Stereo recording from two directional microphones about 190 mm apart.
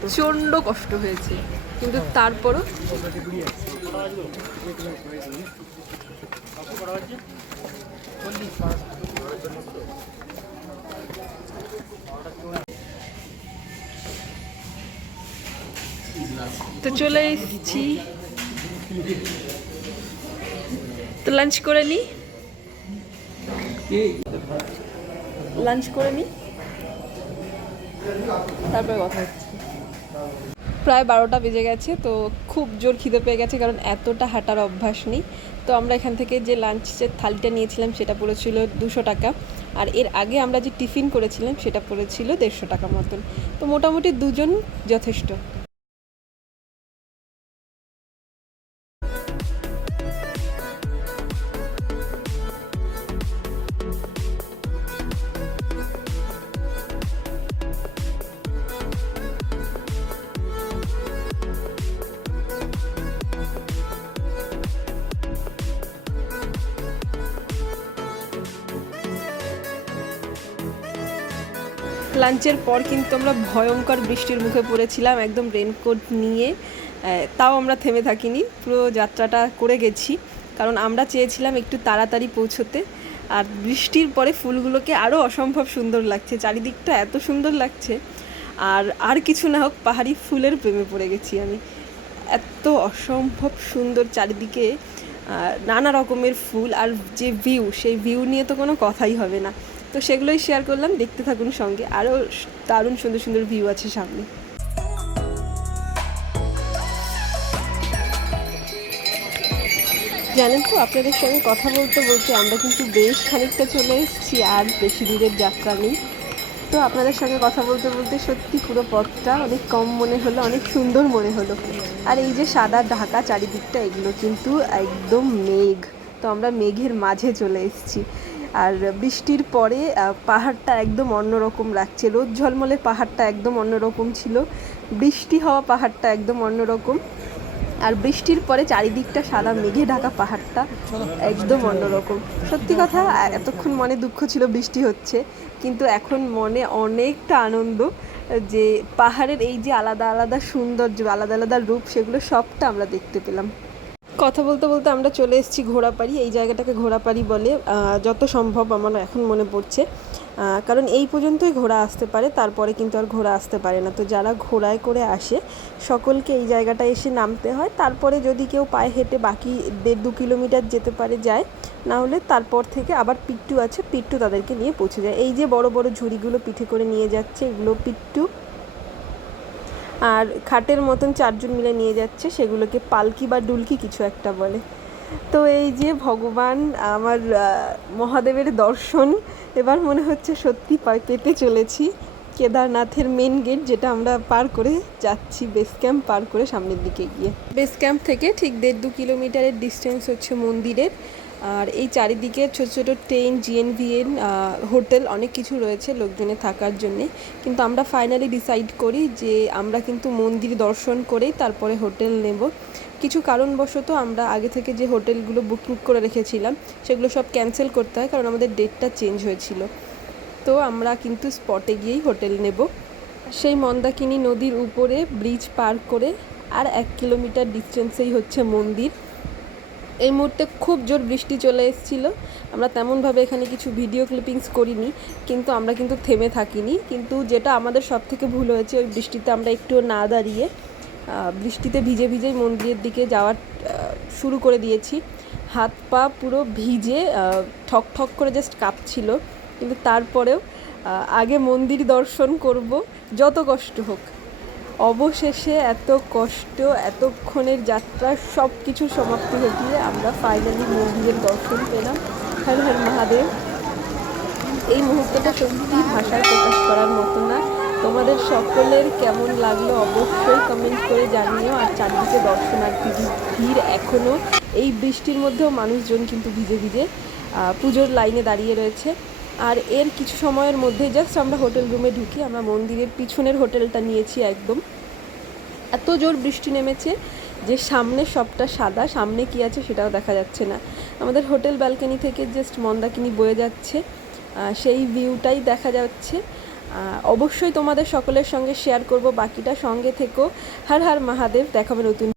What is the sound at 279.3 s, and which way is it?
Speech, 20° right (ahead or behind).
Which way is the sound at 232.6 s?
25° right (ahead or behind).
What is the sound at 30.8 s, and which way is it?
Speech, 30° right (ahead or behind).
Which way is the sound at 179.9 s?
15° right (ahead or behind).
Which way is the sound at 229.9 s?
15° right (ahead or behind).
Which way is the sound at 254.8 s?
15° right (ahead or behind).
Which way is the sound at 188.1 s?
5° left (ahead or behind).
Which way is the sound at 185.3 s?
15° right (ahead or behind).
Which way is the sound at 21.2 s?
Centre (ahead or behind).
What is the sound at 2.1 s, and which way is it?
Speech, 20° right (ahead or behind).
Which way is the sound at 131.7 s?
10° right (ahead or behind).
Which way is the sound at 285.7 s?
15° right (ahead or behind).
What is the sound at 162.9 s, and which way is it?
A woman's voice, 25° right (ahead or behind).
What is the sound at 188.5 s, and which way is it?
Speech, 15° right (ahead or behind).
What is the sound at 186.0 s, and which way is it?
Speech, 15° right (ahead or behind).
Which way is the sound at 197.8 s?
40° right (ahead or behind).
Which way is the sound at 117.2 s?
15° right (ahead or behind).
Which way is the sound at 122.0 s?
15° right (ahead or behind).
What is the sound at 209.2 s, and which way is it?
A woman's voice, 20° right (ahead or behind).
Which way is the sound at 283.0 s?
25° right (ahead or behind).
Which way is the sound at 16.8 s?
5° right (ahead or behind).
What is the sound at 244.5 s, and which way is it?
Speech, 20° right (ahead or behind).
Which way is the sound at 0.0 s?
15° right (ahead or behind).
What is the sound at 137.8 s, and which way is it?
A woman's voice, 5° right (ahead or behind).